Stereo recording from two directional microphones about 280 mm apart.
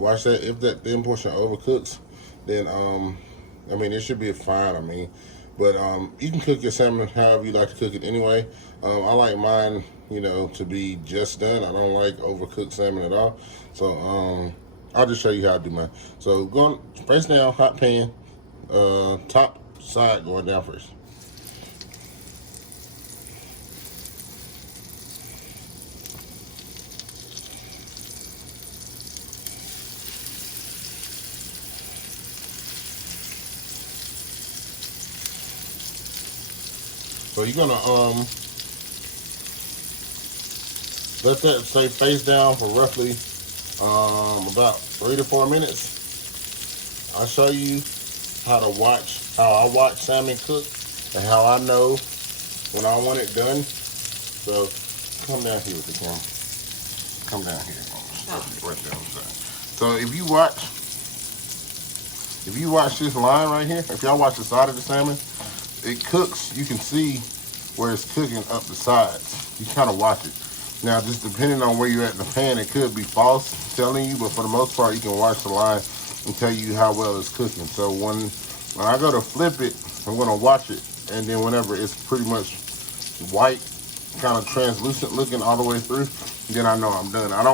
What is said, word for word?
Watch that. If that thin portion overcooks, then um, I mean, it should be fine. I mean, but um, you can cook your salmon however you like to cook it anyway. Um, I like mine, you know, to be just done. I don't like overcooked salmon at all. So um, I'll just show you how I do mine. So going face down, hot pan, uh, top side going down first. So you're gonna um let that stay face down for roughly um about three to four minutes. I'll show you how to watch how I watch salmon cook and how I know when I want it done. So come down here with the camera. Come down here. Right there on the side. So if you watch if you watch this line right here, if y'all watch the side of the salmon, it cooks, you can see where it's cooking up the sides. You kind of watch it. Now, just depending on where you're at in the pan, it could be false telling you, but for the most part, you can watch the line and tell you how well it's cooking. So when, when I go to flip it, I'm gonna watch it, and then whenever it's pretty much white, kind of translucent looking all the way through, then I know I'm done. I don't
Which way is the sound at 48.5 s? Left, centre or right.
Right.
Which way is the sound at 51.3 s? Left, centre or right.
Centre.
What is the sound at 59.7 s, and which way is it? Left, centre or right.
Speech, centre.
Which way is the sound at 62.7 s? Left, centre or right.
Centre.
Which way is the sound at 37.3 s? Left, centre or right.
Right.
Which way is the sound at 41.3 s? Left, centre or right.
Right.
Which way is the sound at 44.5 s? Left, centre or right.
Right.